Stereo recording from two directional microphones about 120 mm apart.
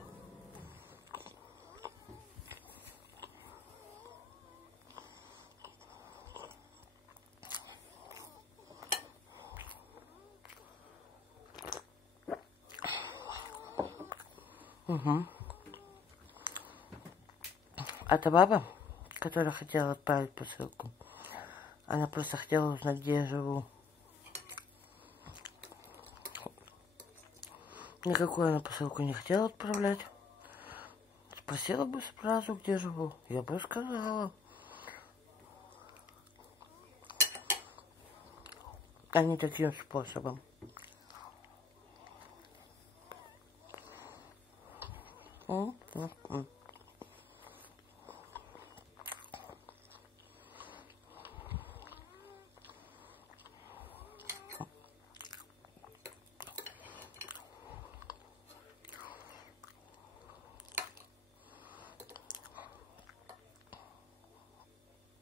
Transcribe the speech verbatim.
Угу. Эта баба, которая хотела отправить посылку, она просто хотела узнать, где я живу. Никакую она посылку не хотела отправлять. Спросила бы сразу, где живу. Я бы сказала. А не таким способом.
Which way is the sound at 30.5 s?
15° right (ahead or behind).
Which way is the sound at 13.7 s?
25° right (ahead or behind).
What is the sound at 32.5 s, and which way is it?
Speech, 40° left (ahead or behind).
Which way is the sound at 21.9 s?
15° right (ahead or behind).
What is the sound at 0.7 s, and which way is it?
Vehicle, 15° right (ahead or behind).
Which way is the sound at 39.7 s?
40° left (ahead or behind).